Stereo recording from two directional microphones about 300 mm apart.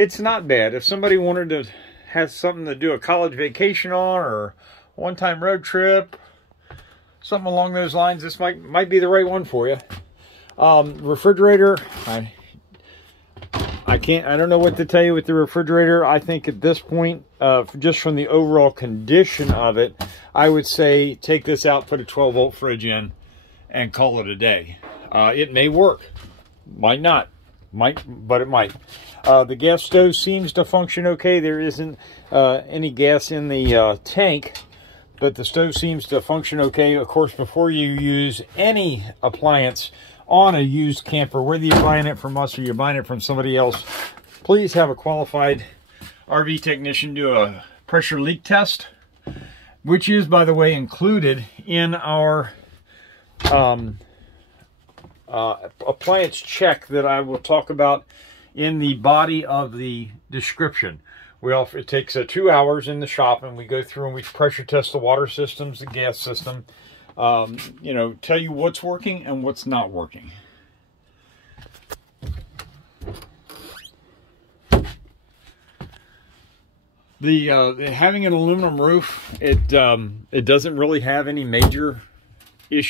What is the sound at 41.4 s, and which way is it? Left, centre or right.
Speech, centre.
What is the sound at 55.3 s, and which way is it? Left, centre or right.
Speech, centre.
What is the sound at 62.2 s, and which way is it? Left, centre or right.
Speech, centre.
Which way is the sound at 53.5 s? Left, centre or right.
Centre.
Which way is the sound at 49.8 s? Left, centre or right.
Centre.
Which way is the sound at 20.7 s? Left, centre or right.
Centre.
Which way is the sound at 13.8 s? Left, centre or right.
Centre.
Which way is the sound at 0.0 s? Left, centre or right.
Centre.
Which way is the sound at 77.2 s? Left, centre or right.
Left.